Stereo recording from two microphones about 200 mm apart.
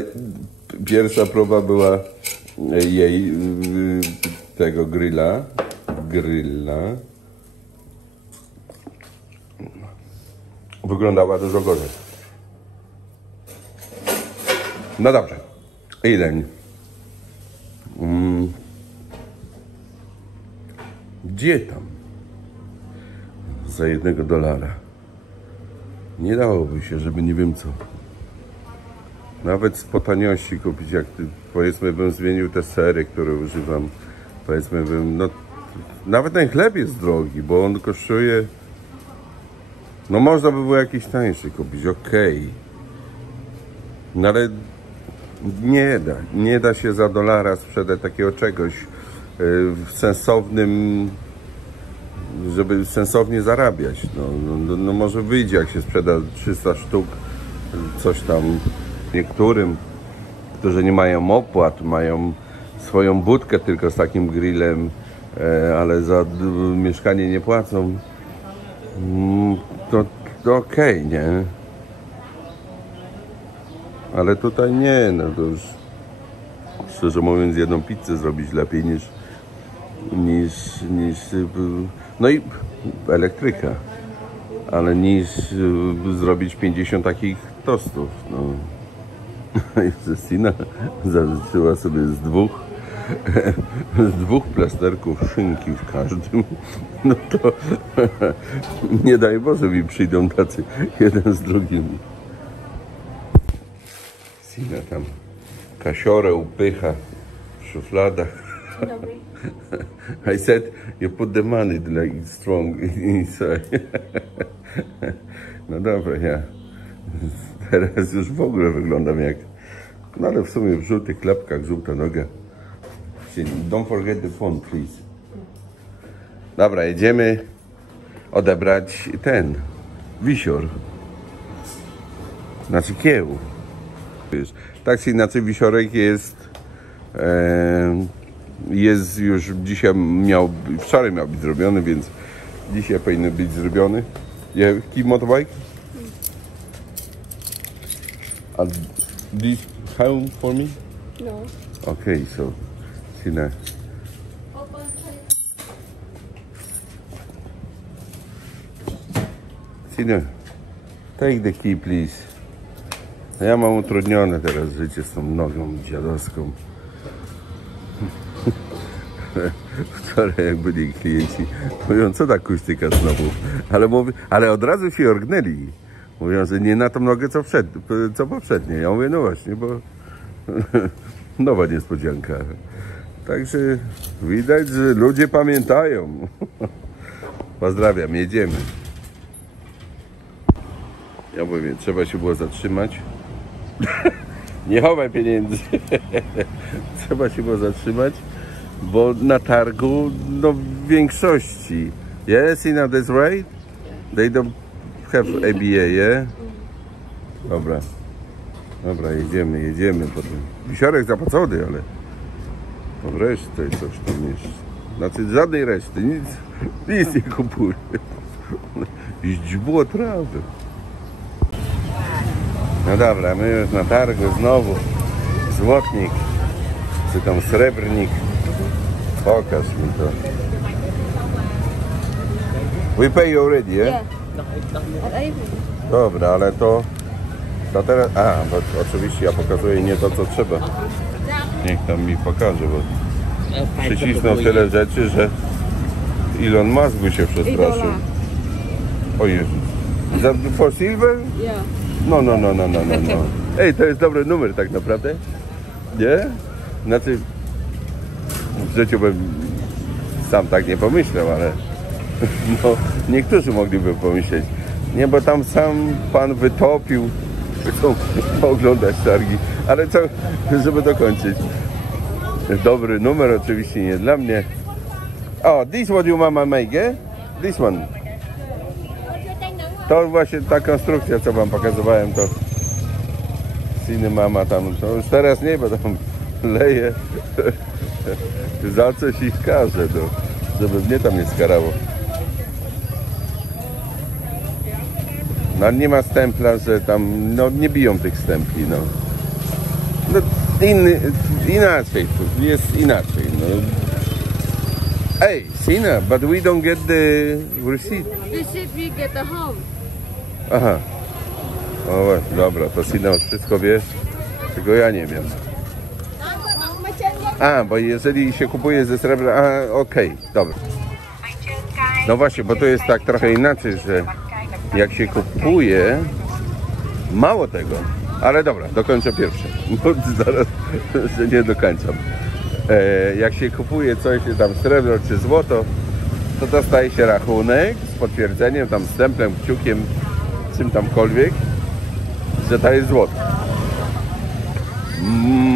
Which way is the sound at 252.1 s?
15° right (ahead or behind).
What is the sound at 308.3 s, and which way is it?
Speech, centre (ahead or behind).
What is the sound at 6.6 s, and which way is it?
Speech, 25° right (ahead or behind).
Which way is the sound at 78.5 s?
15° left (ahead or behind).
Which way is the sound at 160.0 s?
15° right (ahead or behind).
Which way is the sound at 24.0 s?
15° right (ahead or behind).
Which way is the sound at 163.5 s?
5° right (ahead or behind).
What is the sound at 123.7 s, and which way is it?
Speech, 15° right (ahead or behind).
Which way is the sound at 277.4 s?
5° right (ahead or behind).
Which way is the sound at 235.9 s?
Centre (ahead or behind).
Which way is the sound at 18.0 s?
15° right (ahead or behind).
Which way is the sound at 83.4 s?
Centre (ahead or behind).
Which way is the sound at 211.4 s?
Centre (ahead or behind).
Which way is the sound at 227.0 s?
Centre (ahead or behind).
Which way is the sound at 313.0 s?
Centre (ahead or behind).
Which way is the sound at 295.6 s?
15° right (ahead or behind).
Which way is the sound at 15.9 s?
15° right (ahead or behind).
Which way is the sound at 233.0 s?
15° right (ahead or behind).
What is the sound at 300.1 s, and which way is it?
Speech, 15° right (ahead or behind).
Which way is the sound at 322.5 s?
Centre (ahead or behind).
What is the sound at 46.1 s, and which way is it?
Speech, 15° right (ahead or behind).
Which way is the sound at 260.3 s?
10° right (ahead or behind).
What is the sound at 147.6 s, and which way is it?
Keys jangling, 35° right (ahead or behind).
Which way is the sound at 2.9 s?
20° right (ahead or behind).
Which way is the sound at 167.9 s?
5° right (ahead or behind).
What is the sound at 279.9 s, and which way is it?
Speech, 10° right (ahead or behind).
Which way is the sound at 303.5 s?
Centre (ahead or behind).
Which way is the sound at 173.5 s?
15° right (ahead or behind).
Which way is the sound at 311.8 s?
15° right (ahead or behind).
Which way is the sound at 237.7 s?
Centre (ahead or behind).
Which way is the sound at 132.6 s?
5° right (ahead or behind).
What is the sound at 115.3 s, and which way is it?
Speech, 10° right (ahead or behind).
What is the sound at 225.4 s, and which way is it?
Vehicle, centre (ahead or behind).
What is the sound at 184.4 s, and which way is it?
Speech, 5° right (ahead or behind).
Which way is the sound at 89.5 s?
Centre (ahead or behind).